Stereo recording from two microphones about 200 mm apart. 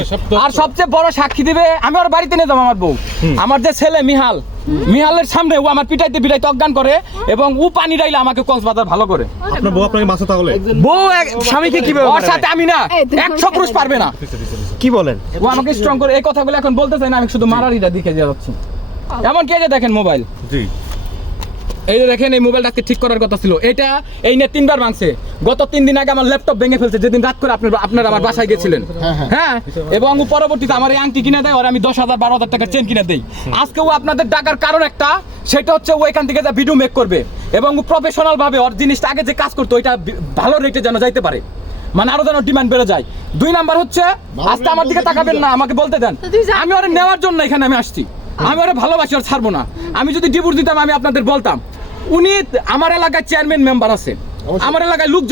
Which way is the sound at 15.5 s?
25° right (ahead or behind).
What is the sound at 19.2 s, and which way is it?
A man's voice, 30° right (ahead or behind).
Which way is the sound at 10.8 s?
5° right (ahead or behind).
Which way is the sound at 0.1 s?
30° right (ahead or behind).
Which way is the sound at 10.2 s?
20° right (ahead or behind).